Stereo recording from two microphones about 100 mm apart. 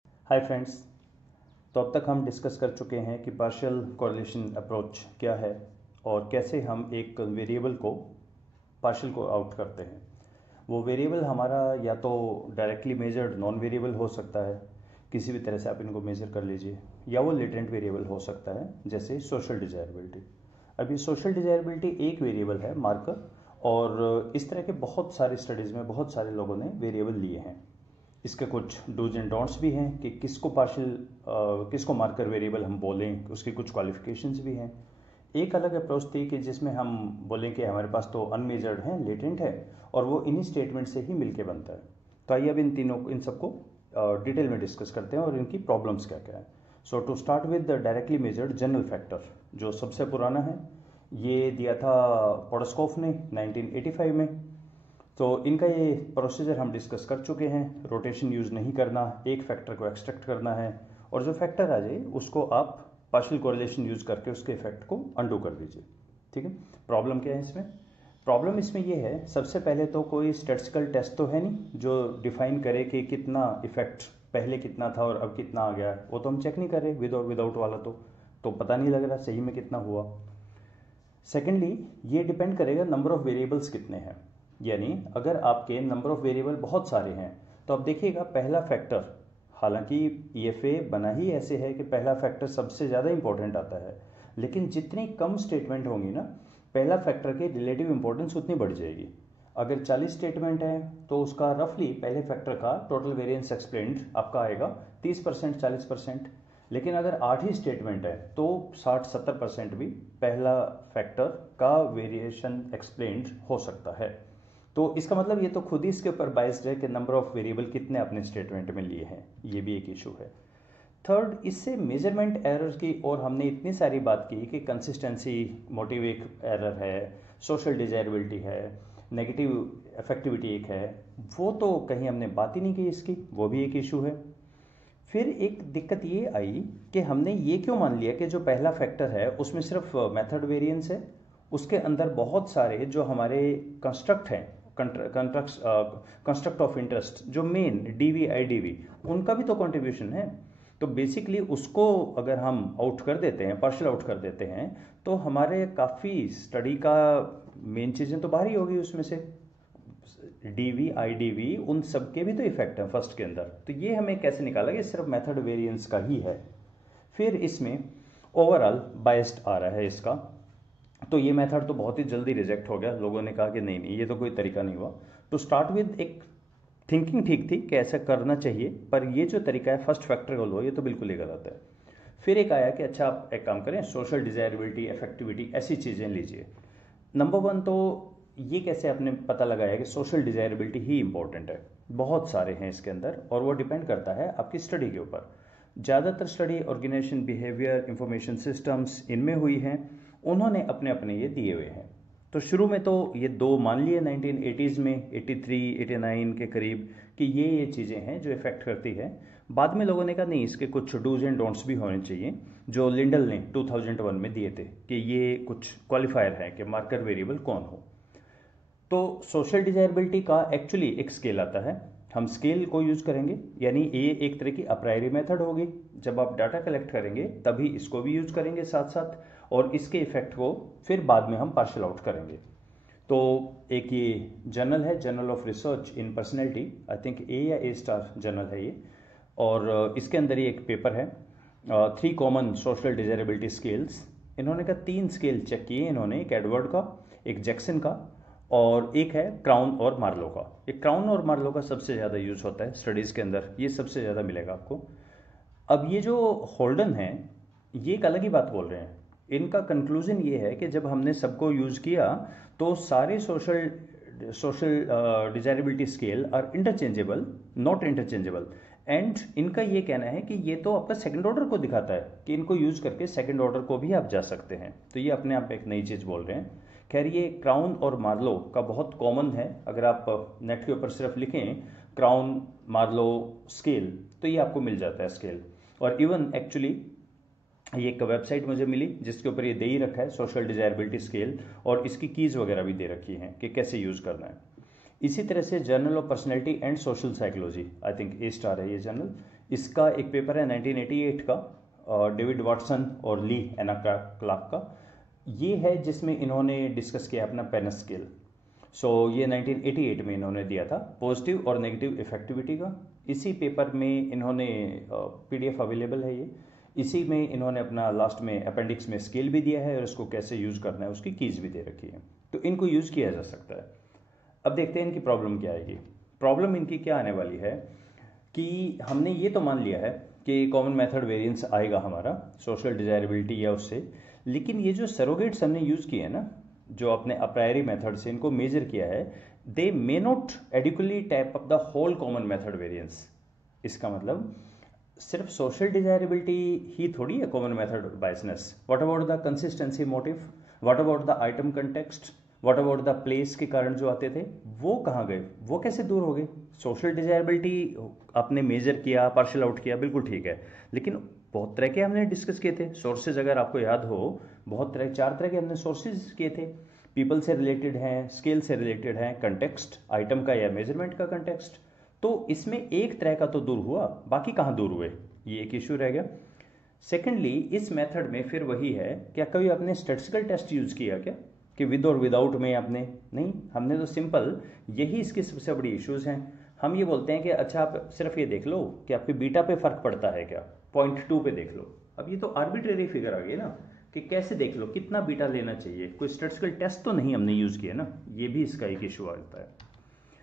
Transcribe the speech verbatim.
Hi friends, तो अब तक हम डिस्कस कर चुके हैं कि पार्शियल कोरिलेशन अप्रोच क्या है और कैसे हम एक वेरिएबल को पार्शियल को आउट करते हैं। वो वेरिएबल हमारा या तो डायरेक्टली मेजर्ड नॉन वेरिएबल हो सकता है, किसी भी तरह से आप इनको मेजर कर लीजिए, या वो लेटेंट वेरिएबल हो सकता है जैसे सोशल डिजायरेबिलिटी। अभी सोशल डिजायरेबिलिटी एक वेरिएबल है मार्कर, और इस तरह के बहुत सारे स्टडीज़ में बहुत सारे लोगों ने वेरिएबल लिए हैं। इसके कुछ डूज एंड डोंट्स भी हैं कि किसको पार्शियल किसको मार्कर वेरिएबल हम बोलें, उसकी कुछ क्वालिफिकेशंस भी हैं। एक अलग अप्रोच थी कि जिसमें हम बोलें कि हमारे पास तो अनमेजर्ड है, लेटेंट है, और वो इन्हीं स्टेटमेंट से ही मिलके बनता है। तो आइए अब इन तीनों इन सबको डिटेल में डिस्कस करते हैं और इनकी प्रॉब्लम्स क्या क्या है। सो to start with the directly measured general factor, जो सबसे पुराना है, ये दिया था पोडोस्कोफ ने नाइनटीन एटी फाइव में। तो इनका ये प्रोसीजर हम डिस्कस कर चुके हैं। रोटेशन यूज़ नहीं करना, एक फैक्टर को एक्सट्रैक्ट करना है, और जो फैक्टर आ जाए उसको आप पार्शियल कोरिलेशन यूज़ करके उसके इफेक्ट को अंडू कर दीजिए। ठीक है, प्रॉब्लम क्या है इसमें? प्रॉब्लम इसमें ये है, सबसे पहले तो कोई स्टैटिस्टिकल टेस्ट तो है नहीं जो डिफाइन करे कि कितना इफेक्ट पहले कितना था और अब कितना आ गया है। वो तो हम चेक नहीं कर रहे, विद और विदाउट वाला तो तो पता नहीं लग रहा सही में कितना हुआ। सेकेंडली, ये डिपेंड करेगा नंबर ऑफ वेरिएबल्स कितने हैं, यानी अगर आपके नंबर ऑफ वेरिएबल बहुत सारे हैं तो अब देखिएगा पहला फैक्टर, हालांकि ई एफ ए बना ही ऐसे है कि पहला फैक्टर सबसे ज़्यादा इंपॉर्टेंट आता है, लेकिन जितनी कम स्टेटमेंट होंगी ना, पहला फैक्टर की रिलेटिव इंपॉर्टेंस उतनी बढ़ जाएगी। अगर चालीस स्टेटमेंट है तो उसका रफली पहले फैक्टर का टोटल वेरिएंस एक्सप्लेन्ड आपका आएगा तीस परसेंट चालीस परसेंट, लेकिन अगर आठ ही स्टेटमेंट है तो साठ सत्तर परसेंट भी पहला फैक्टर का वेरिएशन एक्सप्लेन्ड हो सकता है। तो इसका मतलब ये तो खुद ही इसके ऊपर बाइस्ड है कि नंबर ऑफ वेरिएबल कितने अपने स्टेटमेंट में लिए हैं, ये भी एक इशू है। थर्ड, इससे मेजरमेंट एरर की और हमने इतनी सारी बात की कि कंसिस्टेंसी मोटिविक एरर है, सोशल डिजायरेबिलिटी है, नेगेटिव इफेक्टिविटी एक है, वो तो कहीं हमने बात ही नहीं की इसकी, वो भी एक इशू है। फिर एक दिक्कत ये आई कि हमने ये क्यों मान लिया कि जो पहला फैक्टर है उसमें सिर्फ मेथड वेरिएंस है, उसके अंदर बहुत सारे जो हमारे कंस्ट्रक्ट हैं, कंस्ट्रक्ट ऑफ इंटरेस्ट, जो मेन डीवी आई डीवी, उनका भी तो कंट्रीब्यूशन है। तो बेसिकली उसको अगर हम आउट कर देते हैं, पार्शियल आउट कर देते हैं, तो हमारे काफ़ी स्टडी का मेन चीज़ें तो बाहर ही होगी उसमें से। डीवी आई डीवी उन सब के भी तो इफेक्ट हैं फर्स्ट के अंदर, तो ये हमें कैसे निकाला कि सिर्फ मेथड वेरिएंस का ही है। फिर इसमें ओवरऑल बायस्ड आ रहा है इसका, तो ये मेथड तो बहुत ही जल्दी रिजेक्ट हो गया। लोगों ने कहा कि नहीं नहीं ये तो कोई तरीका नहीं हुआ। टू स्टार्ट विद एक थिंकिंग ठीक थी कि ऐसा करना चाहिए, पर ये जो तरीका है फर्स्ट फैक्टर को लो, ये तो बिल्कुल ही गलत है। फिर एक आया कि अच्छा आप एक काम करें, सोशल डिजायरेबिलिटी, इफेक्टिविटी, ऐसी चीज़ें लीजिए। नंबर वन तो ये कैसे आपने पता लगाया कि सोशल डिजायरेबिलिटी ही इंपॉर्टेंट है? बहुत सारे हैं इसके अंदर, और वो डिपेंड करता है आपकी स्टडी के ऊपर। ज़्यादातर study organisation, behaviour, information systems, इनमें हुई हैं, उन्होंने अपने अपने ये दिए हुए हैं। तो शुरू में तो ये दो मान लिए नाइनटीन एटीज़ में, तिरासी, उन्यासी के करीब, कि ये ये चीज़ें हैं जो इफेक्ट करती है। बाद में लोगों ने कहा नहीं, इसके कुछ डूज एंड डोंट्स भी होने चाहिए, जो लिंडल ने दो हज़ार एक में दिए थे कि ये कुछ क्वालिफायर है कि मार्कर वेरिएबल कौन हो। तो सोशल डिजायरेबिलिटी का एक्चुअली एक स्केल आता है, हम स्केल को यूज करेंगे, यानी ये एक तरह की अप्रायरी मेथड होगी। जब आप डाटा कलेक्ट करेंगे तभी इसको भी यूज करेंगे साथ साथ, और इसके इफेक्ट को फिर बाद में हम पार्शल आउट करेंगे। तो एक ये जर्नल है, journal of research in personality, I think ए या ए स्टार जर्नल है ये, और इसके अंदर ही एक पेपर है, three common social desirability scales. इन्होंने का तीन स्केल चेक किए इन्होंने, एक एडवर्ड का, एक जैक्सन का, और एक है क्राउन और मार्लो का। एक क्राउन और मार्लो का सबसे ज़्यादा यूज होता है स्टडीज़ के अंदर, ये सबसे ज़्यादा मिलेगा आपको। अब ये जो होल्डन है ये एक अलग ही बात बोल रहे हैं। इनका कंक्लूजन ये है कि जब हमने सबको यूज़ किया तो सारे social social desirability scale are interchangeable, not interchangeable. And इनका ये कहना है कि ये तो आपका सेकंड ऑर्डर को दिखाता है कि इनको यूज़ करके सेकंड ऑर्डर को भी आप जा सकते हैं। तो ये अपने आप एक नई चीज़ बोल रहे हैं। खैर ये क्राउन और मार्लो का बहुत कॉमन है, अगर आप नेट के ऊपर सिर्फ लिखें क्राउन मार्लो स्केल तो ये आपको मिल जाता है स्केल। और इवन एक्चुअली ये एक वेबसाइट मुझे मिली जिसके ऊपर ये दे ही रखा है सोशल डिजायरेबिलिटी स्केल, और इसकी कीज़ वगैरह भी दे रखी हैं कि कैसे यूज़ करना है। इसी तरह से journal of personality and social psychology, I think A star है ये जर्नल, इसका एक पेपर है नाइनटीन एटी एट का, डेविड वाटसन और ली एना क्लार्क का। ये है जिसमें इन्होंने डिस्कस किया अपना पेन स्केल। सो ये नाइनटीन एटी एट में इन्होंने दिया था पॉजिटिव और नेगेटिव इफेक्टिविटी का। इसी पेपर में इन्होंने पीडीएफ अवेलेबल है ये, इसी में इन्होंने अपना लास्ट में अपेंडिक्स में स्केल भी दिया है और इसको कैसे यूज़ करना है उसकी कीज़ भी दे रखी है। तो इनको यूज़ किया जा सकता है। अब देखते हैं इनकी प्रॉब्लम क्या आएगी। प्रॉब्लम इनकी क्या आने वाली है कि हमने ये तो मान लिया है कि कॉमन मेथड वेरिएंस आएगा हमारा सोशल डिजायरेबिलिटी या उससे, लेकिन ये जो सरोगेट्स हमने यूज़ किए हैं ना, जो अपने अप्रायरी मेथड से इनको मेजर किया है, दे may not एडिक्वली tap up the whole common method variance. इसका मतलब सिर्फ सोशल डिजायरेबिलिटी ही थोड़ी है common method biasness. What about the consistency motive, what about the item context, what about the place के कारण जो आते थे वो कहाँ गए, वो कैसे दूर हो गए। सोशल डिजायरेबिलिटी आपने मेजर किया, पार्शल आउट किया, बिल्कुल ठीक है, लेकिन बहुत तरह के हमने डिस्कस किए थे सोर्सेज। अगर आपको याद हो, बहुत तरह चार तरह के हमने सोर्सेज किए थे। पीपल से रिलेटेड हैं, स्केल से रिलेटेड हैं, कंटेक्स्ट आइटम का या मेजरमेंट का कंटेक्स्ट। तो इसमें एक तरह का तो दूर हुआ, बाकी कहाँ दूर हुए, ये एक इश्यू रह गया। सेकेंडली इस मेथड में फिर वही है, क्या कभी आपने स्टैटिस्टिकल टेस्ट यूज किया क्या कि विद और विदाउट में आपने? नहीं, हमने तो सिंपल, यही इसकी सबसे बड़ी इश्यूज हैं। हम ये बोलते हैं कि अच्छा आप सिर्फ ये देख लो कि आपके बीटा पे फर्क पड़ता है क्या, पॉइंट टू पे देख लो। अब ये तो आर्बिट्रेरी फिगर आ गई ना कि कैसे देख लो कितना बीटा लेना चाहिए, कोई स्टैटिस्टिकल टेस्ट तो नहीं हमने यूज किया ना, ये भी इसका एक इशू आता है।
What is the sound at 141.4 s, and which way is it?
Speech, 30° left (ahead or behind).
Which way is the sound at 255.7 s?
20° left (ahead or behind).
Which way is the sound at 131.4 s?
20° left (ahead or behind).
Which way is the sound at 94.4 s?
25° left (ahead or behind).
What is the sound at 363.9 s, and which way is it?
Speech, 25° left (ahead or behind).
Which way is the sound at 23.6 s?
35° left (ahead or behind).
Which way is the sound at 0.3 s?
25° left (ahead or behind).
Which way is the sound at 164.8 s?
25° left (ahead or behind).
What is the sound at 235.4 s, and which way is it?
A man's voice, 30° left (ahead or behind).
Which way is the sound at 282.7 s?
25° left (ahead or behind).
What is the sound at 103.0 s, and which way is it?
Speech, 25° left (ahead or behind).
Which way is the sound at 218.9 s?
20° left (ahead or behind).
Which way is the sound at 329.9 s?
20° left (ahead or behind).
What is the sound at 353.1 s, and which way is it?
Speech, 25° left (ahead or behind).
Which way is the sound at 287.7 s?
15° left (ahead or behind).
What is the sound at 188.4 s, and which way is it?
Speech, 30° left (ahead or behind).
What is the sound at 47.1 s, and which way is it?
Speech, 25° left (ahead or behind).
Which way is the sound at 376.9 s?
25° left (ahead or behind).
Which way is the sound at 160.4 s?
25° left (ahead or behind).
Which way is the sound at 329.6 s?
30° left (ahead or behind).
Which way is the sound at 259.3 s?
25° left (ahead or behind).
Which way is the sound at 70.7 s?
25° left (ahead or behind).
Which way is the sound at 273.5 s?
15° left (ahead or behind).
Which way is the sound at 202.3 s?
15° left (ahead or behind).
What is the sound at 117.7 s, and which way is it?
A man's voice, 20° left (ahead or behind).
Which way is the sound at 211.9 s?
15° left (ahead or behind).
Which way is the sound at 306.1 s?
30° left (ahead or behind).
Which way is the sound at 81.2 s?
25° left (ahead or behind).